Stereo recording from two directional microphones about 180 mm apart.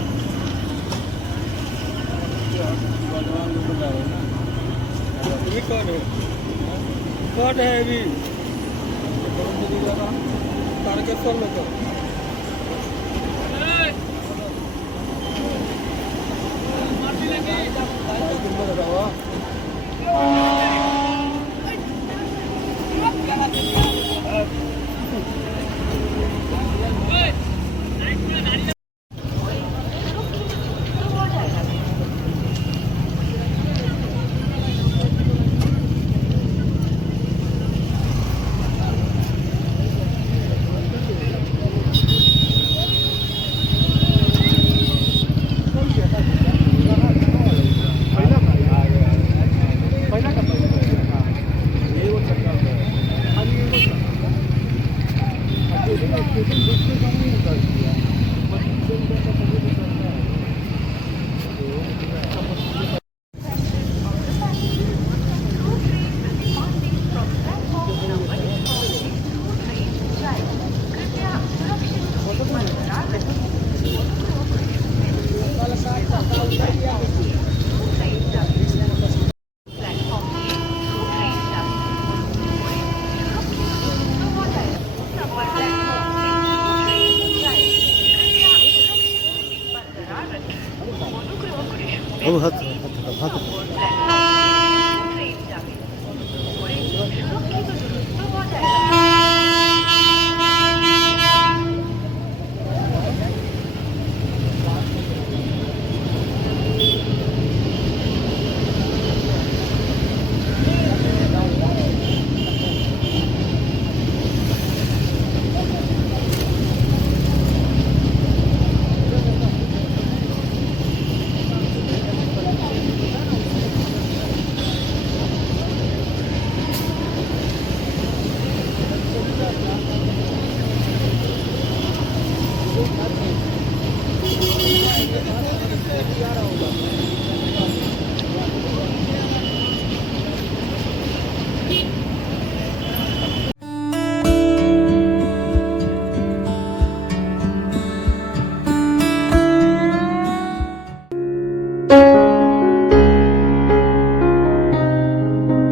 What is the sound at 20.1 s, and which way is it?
Vehicle, 30° left (ahead or behind).